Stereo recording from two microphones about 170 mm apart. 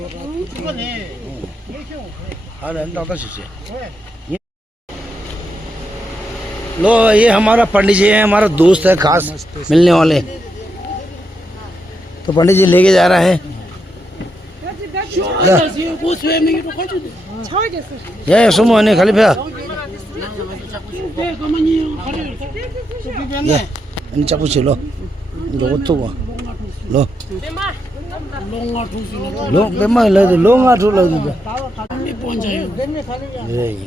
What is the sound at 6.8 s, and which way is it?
A man's voice, 10° right (ahead or behind).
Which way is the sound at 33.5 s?
15° right (ahead or behind).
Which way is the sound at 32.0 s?
50° left (ahead or behind).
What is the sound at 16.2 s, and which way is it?
A man's voice, 65° left (ahead or behind).